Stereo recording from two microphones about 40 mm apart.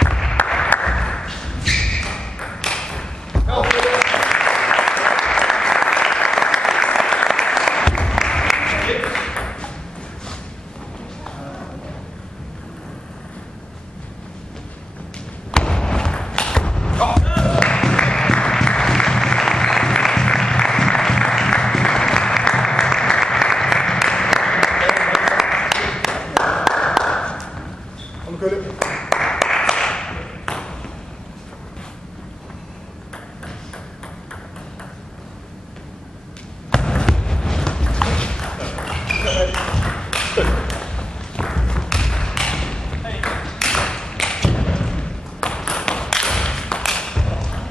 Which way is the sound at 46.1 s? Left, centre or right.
Centre.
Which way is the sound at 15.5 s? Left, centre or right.
Centre.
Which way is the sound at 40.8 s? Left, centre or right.
Left.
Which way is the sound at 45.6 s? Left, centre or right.
Centre.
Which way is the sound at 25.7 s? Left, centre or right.
Centre.